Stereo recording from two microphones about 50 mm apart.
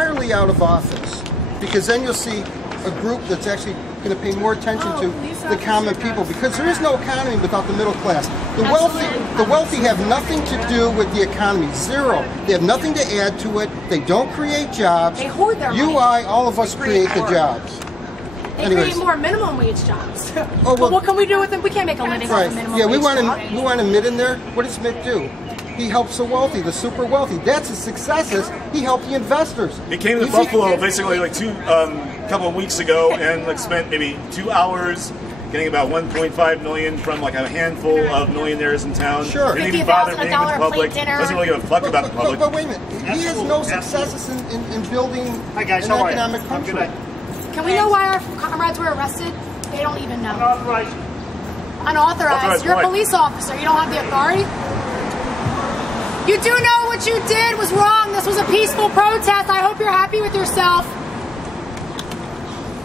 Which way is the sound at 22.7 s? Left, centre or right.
Centre.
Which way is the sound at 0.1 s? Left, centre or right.
Centre.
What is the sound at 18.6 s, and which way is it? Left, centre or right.
Speech, centre.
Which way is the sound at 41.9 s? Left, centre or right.
Centre.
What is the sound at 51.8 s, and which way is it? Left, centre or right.
Speech, centre.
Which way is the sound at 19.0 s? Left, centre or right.
Left.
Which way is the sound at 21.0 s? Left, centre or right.
Centre.